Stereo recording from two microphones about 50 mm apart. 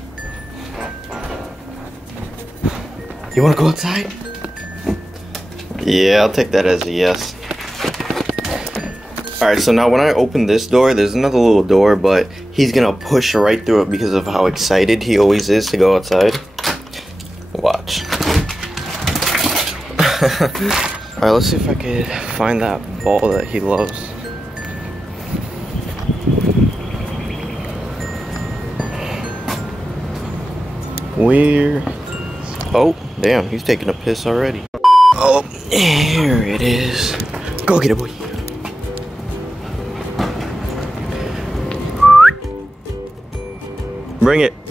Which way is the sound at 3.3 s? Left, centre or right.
Centre.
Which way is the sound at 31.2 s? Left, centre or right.
Right.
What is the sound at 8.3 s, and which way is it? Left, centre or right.
Music, centre.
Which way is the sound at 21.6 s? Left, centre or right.
Centre.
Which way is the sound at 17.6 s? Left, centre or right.
Centre.